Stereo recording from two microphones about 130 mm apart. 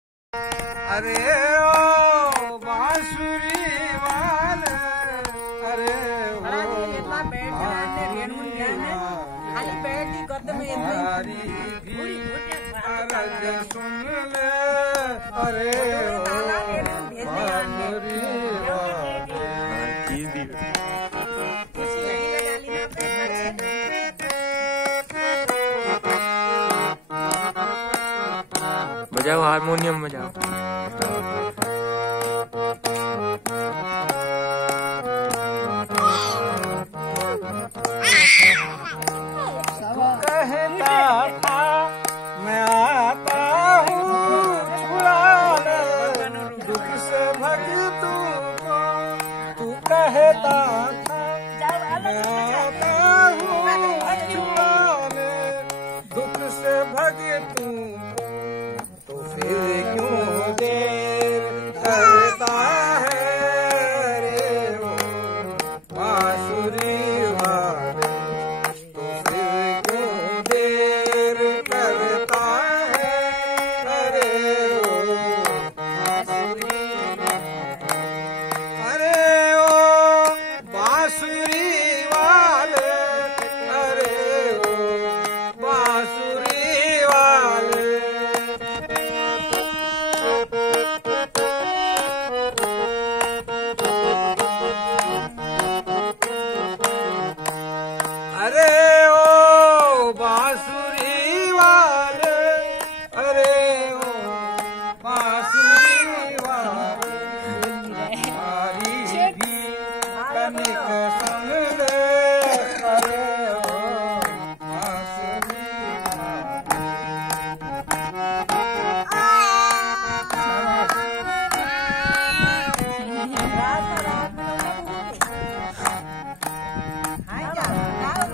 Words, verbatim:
अरे ओ बांसुरी वाले, अरे अरज सुन ले, अरे ओ बांसुरी बजाओ, हारमोनियम बजाओ। कहता था मैं आता हूँ छुड़ाने दुख से भक्तों को, तू कहता था मैं आता हूँ छुड़ाने दुख से भक्तों को, फिर क्यों देर करता है रे वो बांसुरी वाले, तो फिर क्यों देर करता है रे वो बांसुरी, अरे ओ बांसुरी वाले, अरे ओ बांसुरी वाले। अरे ओ बांसुरी वाले, अरे ओ बांसुरी वाले, हमारी भी कनिक सुन ले, अरे ओ बांसुरी वाले।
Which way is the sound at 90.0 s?
35° right (ahead or behind).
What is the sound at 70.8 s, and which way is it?
Mantra, 50° right (ahead or behind).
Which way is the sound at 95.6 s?
40° right (ahead or behind).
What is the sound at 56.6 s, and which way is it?
Music, 25° right (ahead or behind).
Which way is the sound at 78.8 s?
30° right (ahead or behind).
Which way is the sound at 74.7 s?
55° right (ahead or behind).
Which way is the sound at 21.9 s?
60° right (ahead or behind).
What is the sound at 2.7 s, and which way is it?
Music, 40° right (ahead or behind).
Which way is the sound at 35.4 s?
50° right (ahead or behind).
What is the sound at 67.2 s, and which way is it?
Music, 20° right (ahead or behind).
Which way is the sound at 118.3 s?
35° right (ahead or behind).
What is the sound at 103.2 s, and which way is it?
Music, 30° right (ahead or behind).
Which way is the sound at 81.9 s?
30° right (ahead or behind).